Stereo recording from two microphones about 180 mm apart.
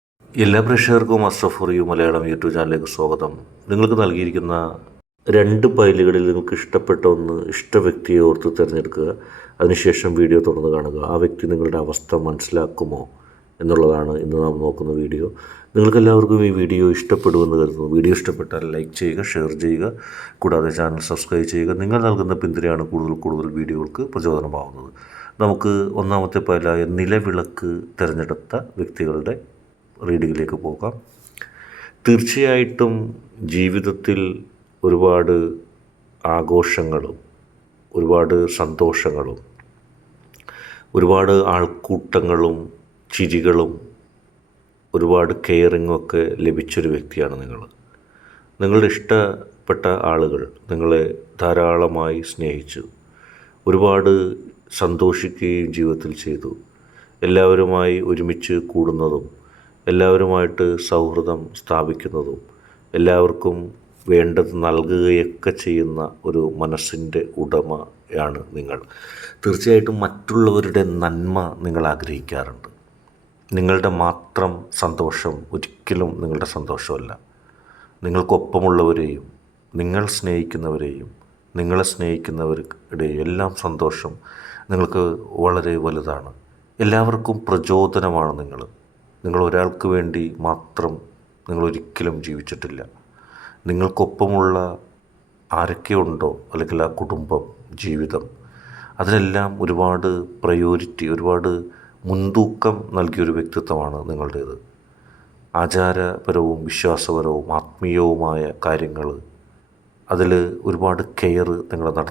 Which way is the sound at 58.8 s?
25° right (ahead or behind).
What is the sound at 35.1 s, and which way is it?
Speech, 45° right (ahead or behind).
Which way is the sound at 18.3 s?
Centre (ahead or behind).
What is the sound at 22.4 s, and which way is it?
Speech, 5° right (ahead or behind).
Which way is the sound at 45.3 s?
5° right (ahead or behind).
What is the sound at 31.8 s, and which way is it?
Speech, 5° right (ahead or behind).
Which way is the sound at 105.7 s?
10° right (ahead or behind).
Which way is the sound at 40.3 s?
5° right (ahead or behind).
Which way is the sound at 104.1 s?
5° right (ahead or behind).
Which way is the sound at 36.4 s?
5° right (ahead or behind).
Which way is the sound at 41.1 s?
5° right (ahead or behind).